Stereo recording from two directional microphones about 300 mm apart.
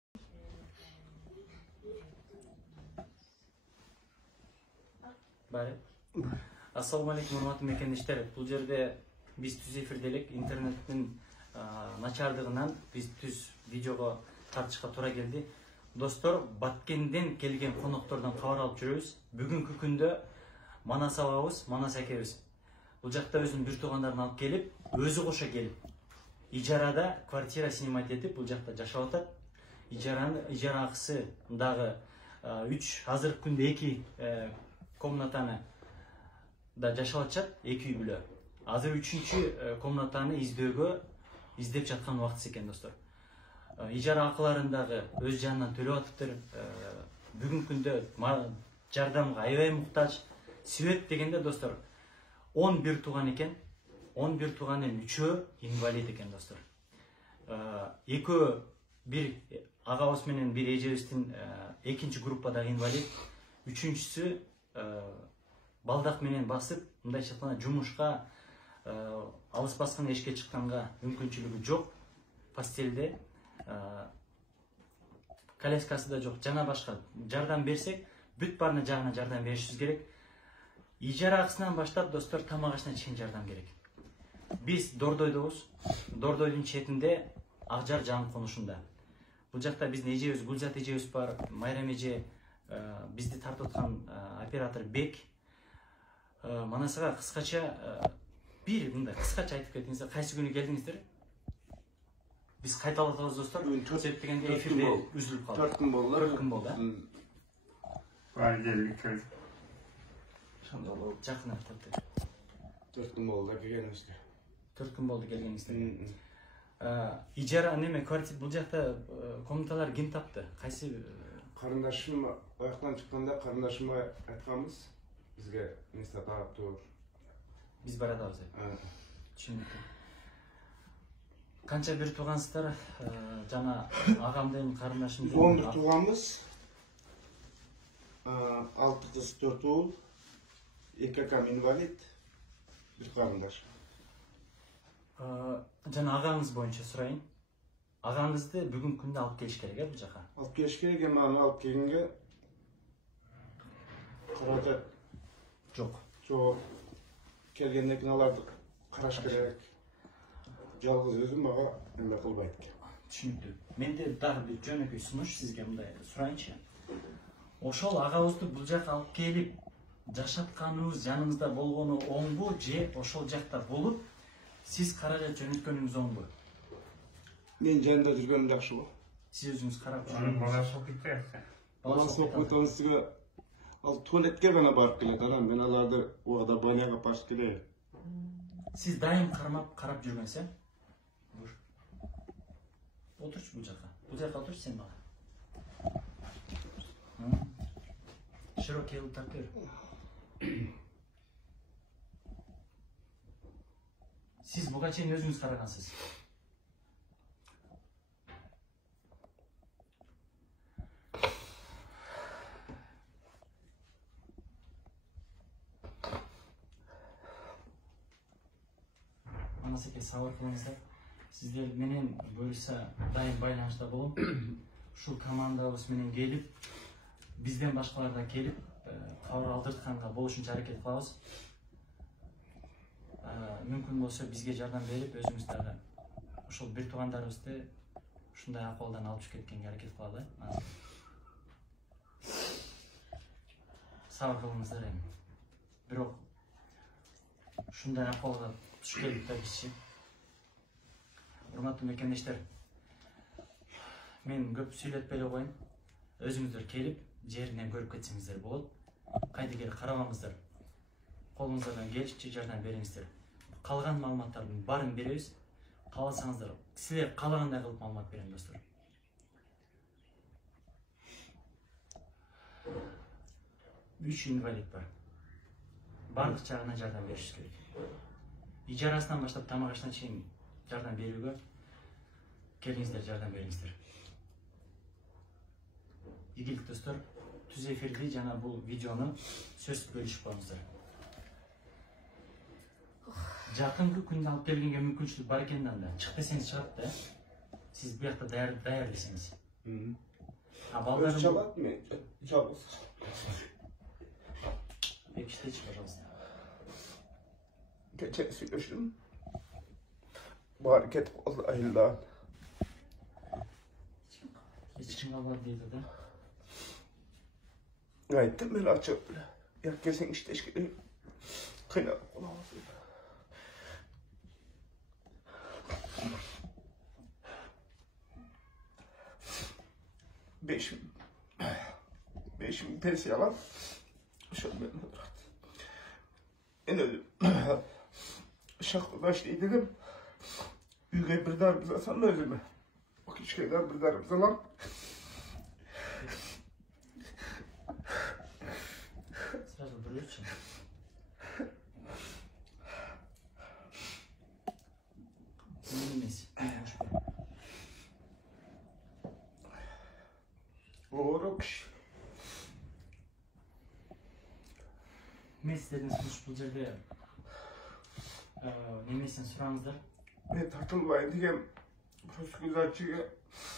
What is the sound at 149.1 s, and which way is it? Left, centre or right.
Speech, centre.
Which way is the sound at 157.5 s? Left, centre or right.
Right.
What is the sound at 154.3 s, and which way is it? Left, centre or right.
A man's voice, right.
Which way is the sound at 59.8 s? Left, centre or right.
Centre.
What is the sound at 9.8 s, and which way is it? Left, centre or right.
Speech, centre.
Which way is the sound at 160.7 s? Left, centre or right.
Right.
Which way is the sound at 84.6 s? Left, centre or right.
Centre.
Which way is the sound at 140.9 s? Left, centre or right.
Right.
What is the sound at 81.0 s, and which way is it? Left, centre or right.
Speech, centre.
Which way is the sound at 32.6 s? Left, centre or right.
Centre.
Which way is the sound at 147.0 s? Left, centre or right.
Centre.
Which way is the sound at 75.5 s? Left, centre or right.
Centre.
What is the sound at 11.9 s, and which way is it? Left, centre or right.
Speech, centre.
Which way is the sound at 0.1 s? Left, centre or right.
Centre.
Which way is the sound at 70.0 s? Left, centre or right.
Centre.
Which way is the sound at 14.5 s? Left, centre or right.
Centre.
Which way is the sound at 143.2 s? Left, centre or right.
Right.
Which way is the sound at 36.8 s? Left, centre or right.
Centre.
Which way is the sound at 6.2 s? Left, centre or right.
Centre.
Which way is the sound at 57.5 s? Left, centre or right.
Centre.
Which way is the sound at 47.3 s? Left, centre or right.
Centre.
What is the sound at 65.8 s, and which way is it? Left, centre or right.
A man's voice, centre.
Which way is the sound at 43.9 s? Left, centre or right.
Centre.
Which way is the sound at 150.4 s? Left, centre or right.
Right.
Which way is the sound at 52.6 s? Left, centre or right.
Centre.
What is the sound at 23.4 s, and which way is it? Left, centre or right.
Speech, centre.